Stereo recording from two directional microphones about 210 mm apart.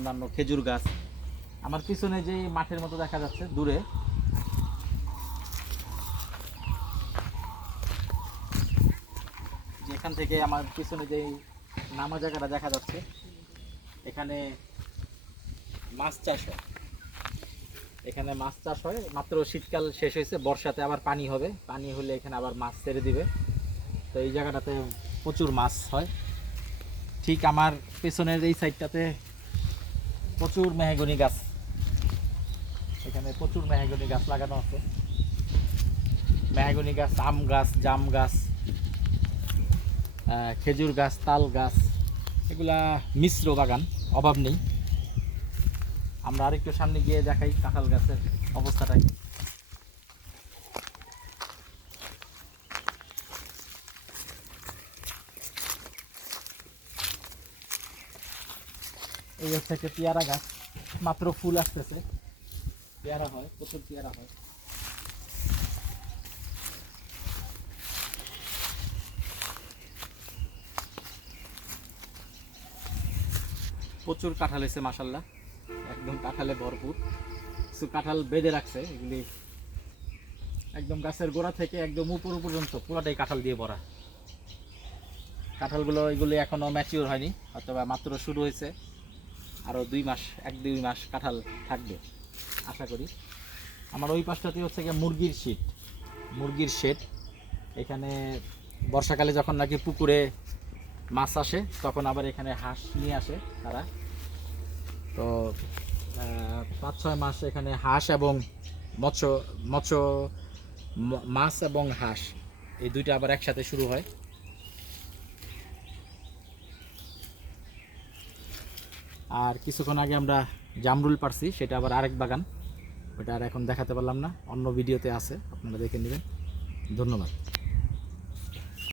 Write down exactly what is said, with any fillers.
অন্যান্য খেজুর গাছ। আমার পিছনে যে মাঠের মতো দেখা যাচ্ছে দূরে, যেখান থেকে আমার পিছনে যে নামা জায়গাটা দেখা যাচ্ছে, এখানে মাছ চাষ হয়। এখানে মাছ চাষ হয়, মাত্র শীতকাল শেষ হয়েছে, বর্ষাতে আবার পানি হবে, পানি হলে এখানে আবার মাছ ছেড়ে দিবে। তো এই জায়গাটাতে প্রচুর মাছ হয়। ঠিক আমার পেছনের এই সাইডটাতে প্রচুর মেহগনি গাছ, এখানে প্রচুর মেহগনি গাছ লাগানো আছে। মেহগনি গাছ, আম গাছ, জাম গাছ, খেজুর গাছ, তাল গাছ, এগুলা মিশ্র বাগান, অভাব নেই। আমরা আরেকটু সামনে গিয়ে দেখাই কাঁঠাল গাছের অবস্থাটাই। এই হচ্ছে একটা পেয়ারা গাছ, মাত্র ফুল আসতেছে, পেয়ারা হয়, প্রচুর পেয়ারা হয়। প্রচুর কাঁঠাল এসে মাশাআল্লাহ, একদম কাঁঠালে ভরপুর। কিছু কাঁঠাল বেঁধে রাখছে, এগুলি একদম গাছের গোড়া থেকে একদম উপর পর্যন্ত পুরোটাই কাঁঠাল দিয়ে ভরা। কাঁঠালগুলো এগুলি এখনো ম্যাচিওর হয়নি, অথবা মাত্র শুরু হয়েছে, আরও দুই মাস এক দুই মাস কাঁঠাল থাকবে আশা করি। আমার ওই পাশটাতে হচ্ছে গিয়ে মুরগির শীট, মুরগির শেড। এখানে বর্ষাকালে যখন নাকি পুকুরে মাছ আসে, তখন আবার এখানে হাঁস নিয়ে আসে তারা। তো পাঁচ ছয় মাস এখানে হাঁস এবং মৎস্য মৎস্য মাছ এবং হাঁস এই দুইটা আবার একসাথে শুরু হয়। আর কিছুক্ষণ আগে আমরা জামরুল পারছি, সেটা আবার আরেক বাগান, ওটা আর এখন দেখাতে পারলাম না, অন্য ভিডিওতে আছে, আপনারা দেখে নেবেন। ধন্যবাদ।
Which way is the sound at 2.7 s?
10° right (ahead or behind).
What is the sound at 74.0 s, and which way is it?
Speech, 10° right (ahead or behind).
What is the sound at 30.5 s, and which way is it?
Speech, 10° left (ahead or behind).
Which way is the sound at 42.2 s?
30° right (ahead or behind).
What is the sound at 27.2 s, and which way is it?
Speech, 5° right (ahead or behind).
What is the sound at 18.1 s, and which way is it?
Speech, 20° right (ahead or behind).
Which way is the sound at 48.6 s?
10° right (ahead or behind).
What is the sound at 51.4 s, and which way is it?
Walk, 15° right (ahead or behind).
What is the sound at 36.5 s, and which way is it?
Speech, 5° left (ahead or behind).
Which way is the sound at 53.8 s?
10° right (ahead or behind).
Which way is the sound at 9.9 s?
10° right (ahead or behind).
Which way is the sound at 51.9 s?
10° right (ahead or behind).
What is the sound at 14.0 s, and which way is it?
Speech, 15° right (ahead or behind).